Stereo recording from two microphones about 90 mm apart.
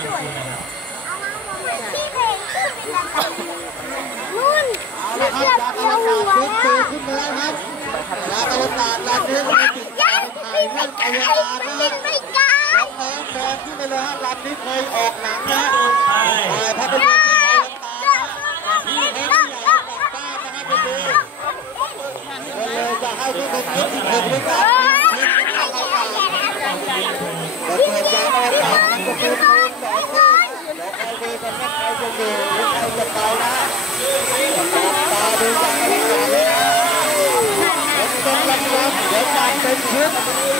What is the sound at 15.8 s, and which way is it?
Speech, 20° right (ahead or behind).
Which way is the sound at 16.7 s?
20° left (ahead or behind).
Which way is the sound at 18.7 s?
20° left (ahead or behind).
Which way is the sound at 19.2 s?
20° left (ahead or behind).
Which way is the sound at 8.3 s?
15° right (ahead or behind).